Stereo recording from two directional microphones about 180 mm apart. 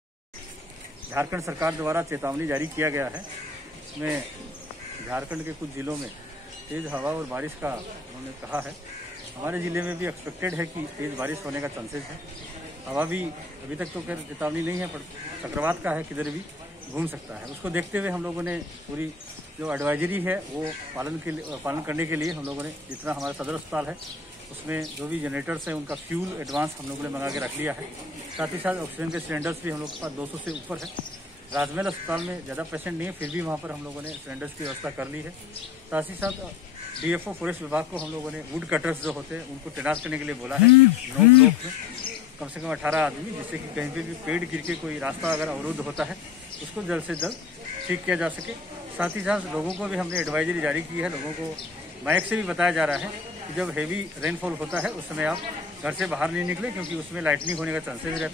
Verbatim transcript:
झारखंड सरकार द्वारा चेतावनी जारी किया गया है। इसमें झारखंड के कुछ ज़िलों में तेज़ हवा और बारिश का उन्होंने कहा है। हमारे ज़िले में भी एक्सपेक्टेड है कि तेज़ बारिश होने का चांसेस है। हवा भी अभी तक तो खैर चेतावनी नहीं है, पर चक्रवात का है, किधर भी घूम सकता है। उसको देखते हुए हम लोगों ने पूरी जो एडवाइजरी है वो पालन के लिए पालन करने के लिए हम लोगों ने जितना हमारा सदर अस्पताल है उसमें जो भी जनरेटर्स हैं उनका फ्यूल एडवांस हम लोगों ने मंगा के रख लिया है। साथ ही साथ ऑक्सीजन के सिलेंडर्स भी हम लोग के पास दो सौ से ऊपर है। राजमहल अस्पताल में ज़्यादा पेशेंट नहीं है, फिर भी वहाँ पर हम लोगों ने सिलेंडर्स की व्यवस्था कर ली है। साथ ही साथ डीएफओ फॉरेस्ट विभाग को हम लोगों ने वुड कटर्स जो होते हैं उनको तैनात करने के लिए बोला है नौ ब्लॉक में कम से कम अठारह आदमी, जिससे कि कहीं पर भी पेड़ गिर के कोई रास्ता अगर अवरुद्ध होता है उसको जल्द से जल्द ठीक किया जा सके। साथ ही साथ लोगों को भी हमने एडवाइजरी जारी की है। लोगों को माइक से भी बताया जा रहा है कि जब हेवी रेनफॉल होता है उस समय आप घर से बाहर नहीं निकले, क्योंकि उसमें लाइटनिंग होने का चांसेस रहता है।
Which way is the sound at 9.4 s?
15° right (ahead or behind).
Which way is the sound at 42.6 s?
5° right (ahead or behind).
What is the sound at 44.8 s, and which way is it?
Speech, 10° right (ahead or behind).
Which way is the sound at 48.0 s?
5° right (ahead or behind).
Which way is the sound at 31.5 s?
5° right (ahead or behind).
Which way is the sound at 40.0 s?
5° right (ahead or behind).